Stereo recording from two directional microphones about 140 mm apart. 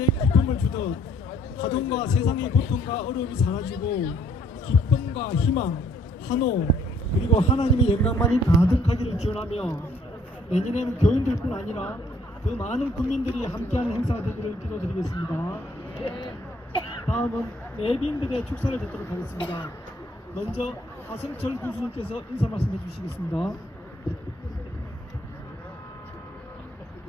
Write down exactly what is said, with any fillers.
기쁨을 주듯 파동과 세상의 고통과 어려움이 사라지고 기쁨과 희망, 환호 그리고 하나님의 영광만이 가득하기를 기원하며 내년에는 교인들뿐 아니라 그 많은 국민들이 함께하는 행사가 되기를 기도드리겠습니다. 다음은 내빈들의 축사를 듣도록 하겠습니다. 먼저 하승철 군수님께서 인사 말씀해 주시겠습니다.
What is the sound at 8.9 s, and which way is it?
A man's voice, 50° left (ahead or behind).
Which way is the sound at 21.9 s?
40° left (ahead or behind).